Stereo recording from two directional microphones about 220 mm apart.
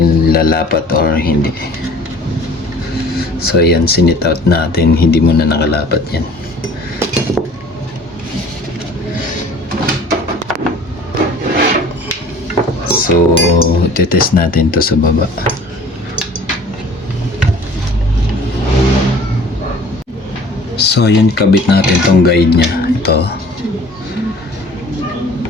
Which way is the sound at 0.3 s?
45° left (ahead or behind).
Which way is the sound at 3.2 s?
45° left (ahead or behind).